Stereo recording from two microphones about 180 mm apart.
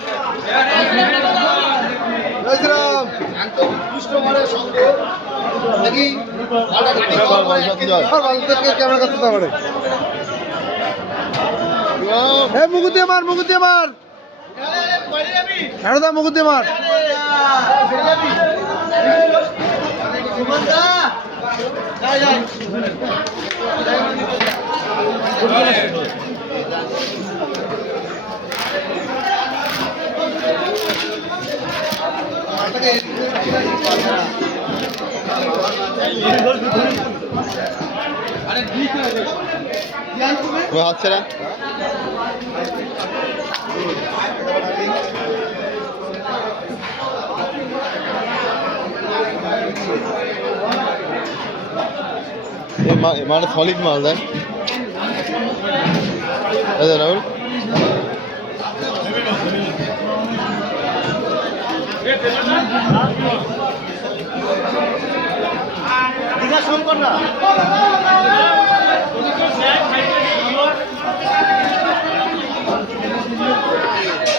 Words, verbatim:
মুকুতে মার মুকুতে মার মুকুতে মার হাত ছেড়া মানে সলিড মাল দেয় রাহুল শঙ্কর না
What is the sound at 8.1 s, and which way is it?
Speech, 10° left (ahead or behind).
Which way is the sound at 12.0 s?
25° left (ahead or behind).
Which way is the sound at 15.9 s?
20° left (ahead or behind).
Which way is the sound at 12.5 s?
15° left (ahead or behind).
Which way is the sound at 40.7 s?
40° left (ahead or behind).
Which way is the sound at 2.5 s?
15° left (ahead or behind).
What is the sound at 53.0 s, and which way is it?
Speech, 35° left (ahead or behind).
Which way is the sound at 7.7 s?
30° left (ahead or behind).